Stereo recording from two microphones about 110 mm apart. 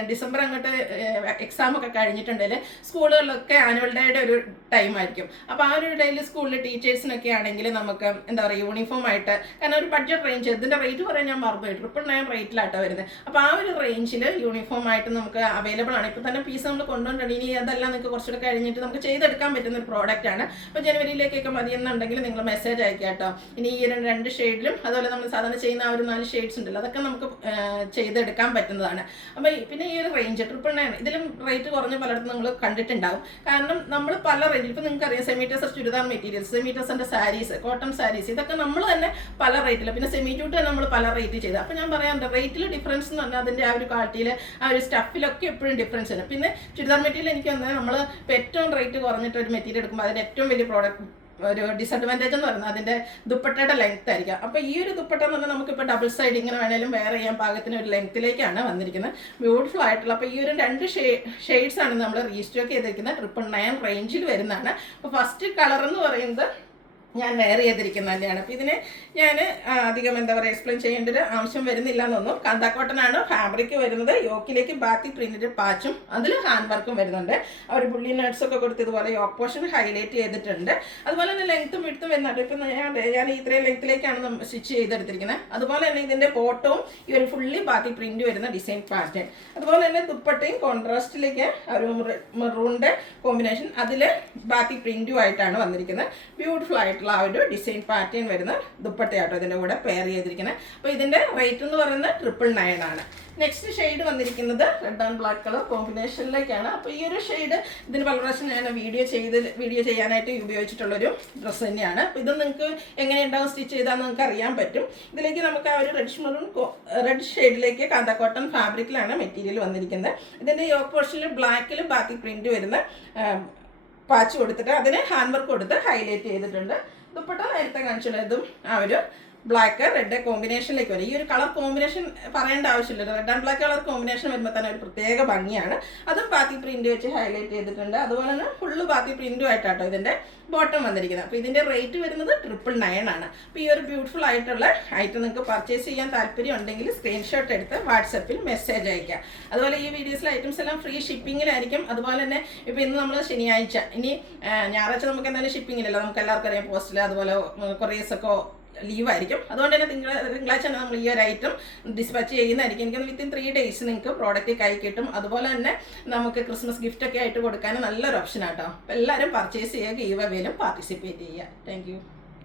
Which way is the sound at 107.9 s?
55° left (ahead or behind).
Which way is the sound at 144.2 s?
55° left (ahead or behind).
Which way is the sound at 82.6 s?
50° left (ahead or behind).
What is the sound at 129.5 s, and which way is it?
A woman's voice, 55° left (ahead or behind).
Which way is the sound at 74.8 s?
55° left (ahead or behind).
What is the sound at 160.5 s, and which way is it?
A woman's voice, 55° left (ahead or behind).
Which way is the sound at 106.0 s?
45° left (ahead or behind).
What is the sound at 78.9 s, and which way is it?
A woman's voice, 55° left (ahead or behind).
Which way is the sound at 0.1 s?
55° left (ahead or behind).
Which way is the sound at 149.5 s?
55° left (ahead or behind).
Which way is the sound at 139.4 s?
60° left (ahead or behind).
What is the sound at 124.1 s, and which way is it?
Speech, 55° left (ahead or behind).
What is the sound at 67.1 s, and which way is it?
A woman's voice, 50° left (ahead or behind).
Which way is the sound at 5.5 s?
55° left (ahead or behind).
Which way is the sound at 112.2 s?
65° left (ahead or behind).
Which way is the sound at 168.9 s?
60° left (ahead or behind).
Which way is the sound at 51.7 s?
60° left (ahead or behind).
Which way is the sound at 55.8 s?
60° left (ahead or behind).